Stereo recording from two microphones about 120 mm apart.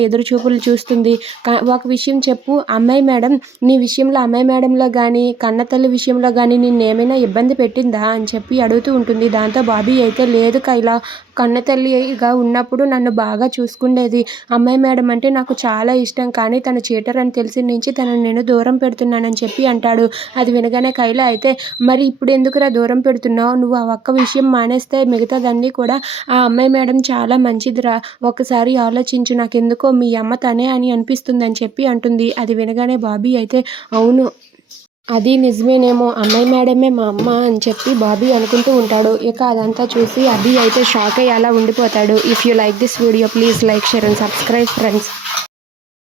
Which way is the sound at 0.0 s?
55° right (ahead or behind).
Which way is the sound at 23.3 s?
40° right (ahead or behind).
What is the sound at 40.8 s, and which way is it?
Speech, 90° right.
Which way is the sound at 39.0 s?
40° right (ahead or behind).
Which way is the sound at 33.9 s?
25° right (ahead or behind).